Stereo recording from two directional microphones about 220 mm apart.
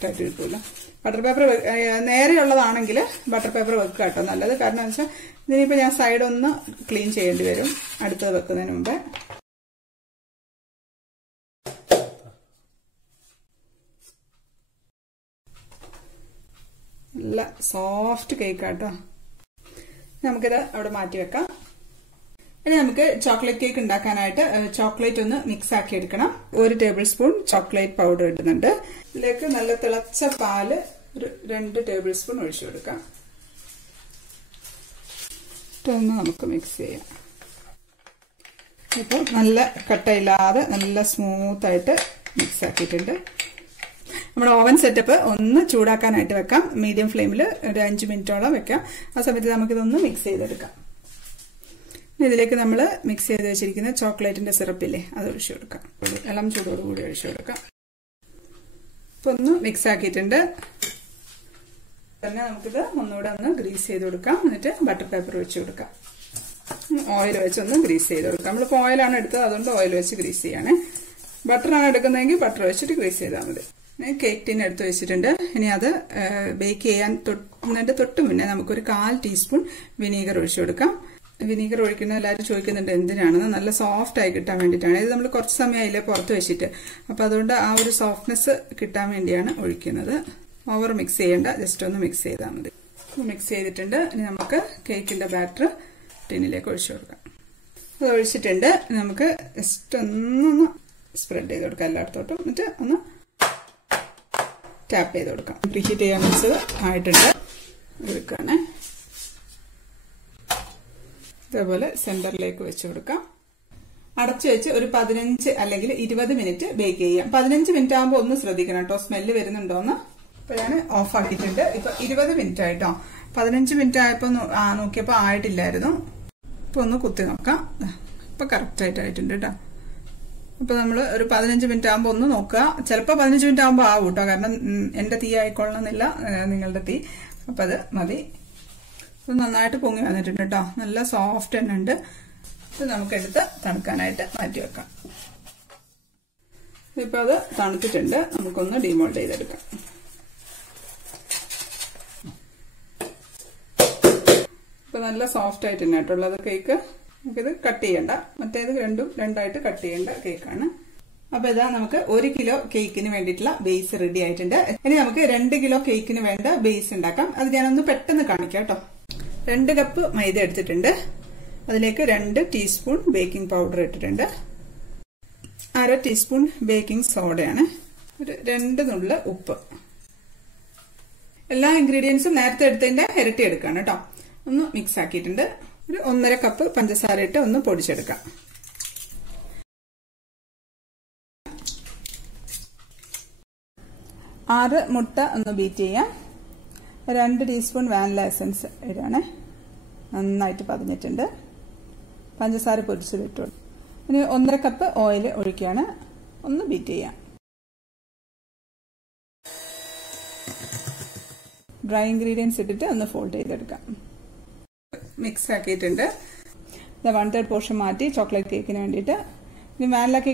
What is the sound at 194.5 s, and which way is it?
Speech, 15° right (ahead or behind).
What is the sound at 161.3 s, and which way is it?
A woman's voice, 45° right (ahead or behind).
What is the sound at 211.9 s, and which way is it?
A woman's voice, 20° right (ahead or behind).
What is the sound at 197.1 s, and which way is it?
Speech, 15° right (ahead or behind).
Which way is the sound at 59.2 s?
45° right (ahead or behind).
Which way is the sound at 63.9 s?
50° right (ahead or behind).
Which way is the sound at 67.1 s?
40° right (ahead or behind).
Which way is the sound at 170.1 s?
40° right (ahead or behind).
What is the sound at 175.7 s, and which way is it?
Speech, 40° right (ahead or behind).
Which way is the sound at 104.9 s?
40° right (ahead or behind).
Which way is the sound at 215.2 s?
45° right (ahead or behind).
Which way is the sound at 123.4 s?
50° right (ahead or behind).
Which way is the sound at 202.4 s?
15° right (ahead or behind).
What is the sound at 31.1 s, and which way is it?
Speech, 25° right (ahead or behind).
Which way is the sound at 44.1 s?
40° right (ahead or behind).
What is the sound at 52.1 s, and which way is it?
Speech, 45° right (ahead or behind).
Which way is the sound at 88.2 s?
50° right (ahead or behind).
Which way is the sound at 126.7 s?
45° right (ahead or behind).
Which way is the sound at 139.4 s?
45° right (ahead or behind).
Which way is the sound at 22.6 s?
45° right (ahead or behind).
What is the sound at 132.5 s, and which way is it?
A woman's voice, 45° right (ahead or behind).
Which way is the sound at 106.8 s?
40° right (ahead or behind).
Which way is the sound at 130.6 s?
45° right (ahead or behind).